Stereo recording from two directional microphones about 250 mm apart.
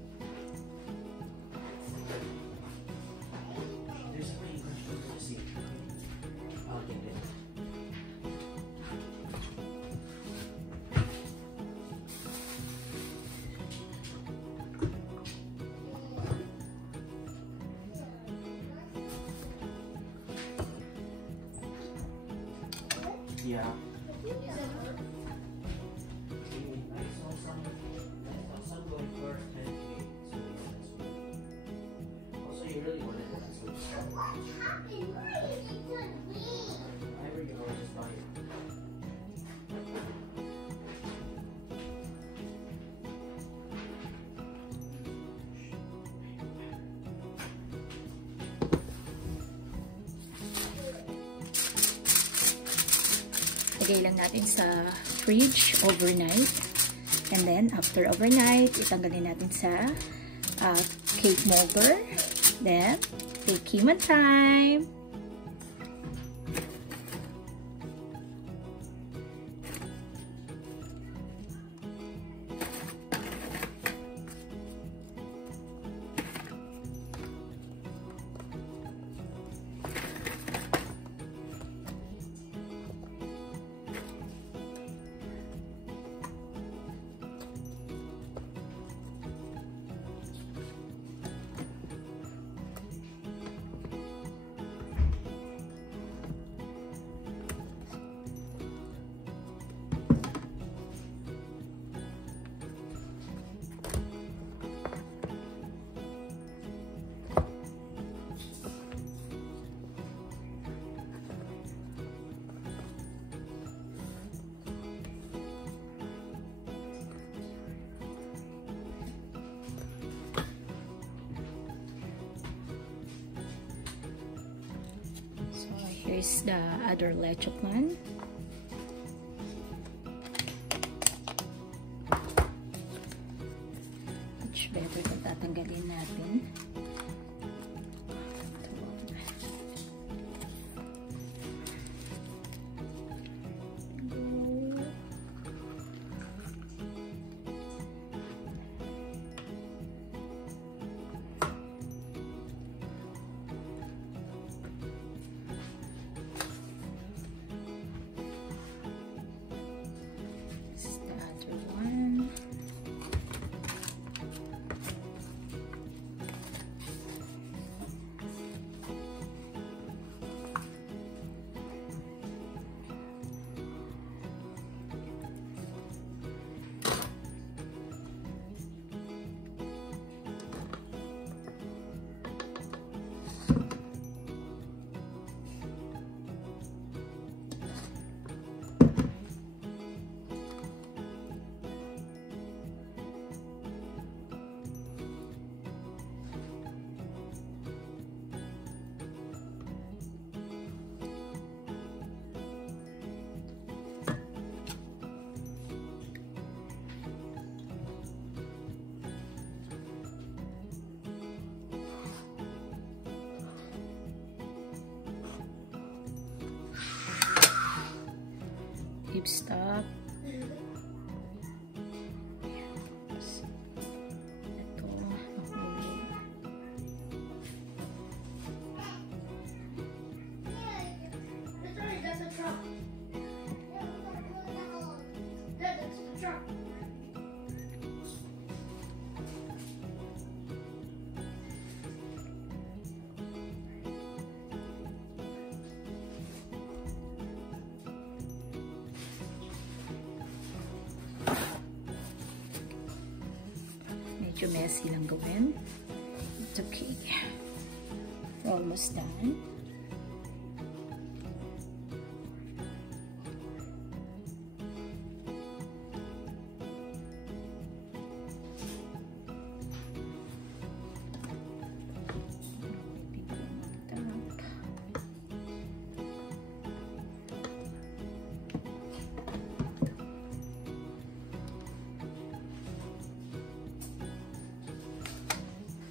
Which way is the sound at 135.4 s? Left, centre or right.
Right.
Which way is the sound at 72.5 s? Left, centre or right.
Centre.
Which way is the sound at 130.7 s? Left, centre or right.
Centre.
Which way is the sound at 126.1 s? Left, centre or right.
Right.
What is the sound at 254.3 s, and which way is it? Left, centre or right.
Music, right.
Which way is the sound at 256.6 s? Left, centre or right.
Right.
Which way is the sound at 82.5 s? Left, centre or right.
Centre.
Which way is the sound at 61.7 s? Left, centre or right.
Right.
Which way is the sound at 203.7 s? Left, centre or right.
Centre.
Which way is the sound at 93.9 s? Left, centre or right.
Centre.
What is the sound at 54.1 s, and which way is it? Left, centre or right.
Speech, right.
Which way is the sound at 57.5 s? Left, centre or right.
Right.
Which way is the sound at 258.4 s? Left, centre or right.
Right.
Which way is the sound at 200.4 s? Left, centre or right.
Centre.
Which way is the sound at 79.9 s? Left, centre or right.
Centre.